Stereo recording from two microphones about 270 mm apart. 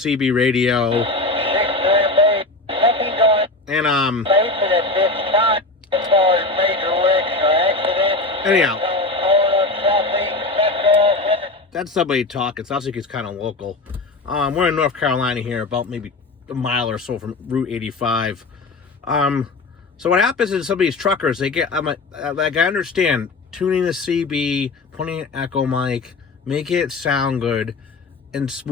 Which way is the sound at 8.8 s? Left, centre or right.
Right.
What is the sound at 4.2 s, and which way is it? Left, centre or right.
Radio, right.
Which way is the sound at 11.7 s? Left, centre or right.
Centre.